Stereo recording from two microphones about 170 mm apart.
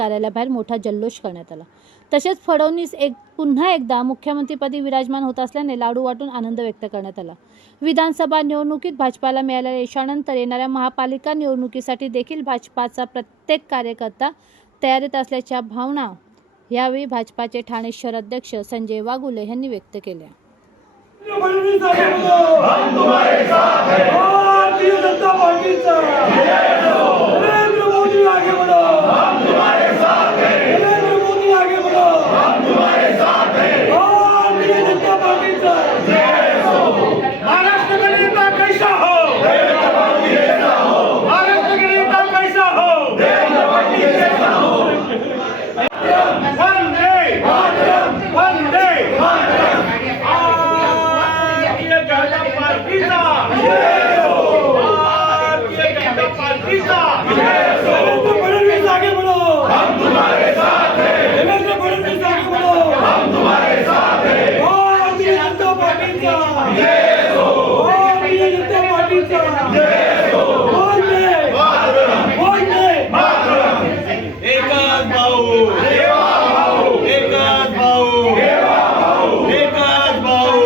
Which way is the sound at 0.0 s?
35° right (ahead or behind).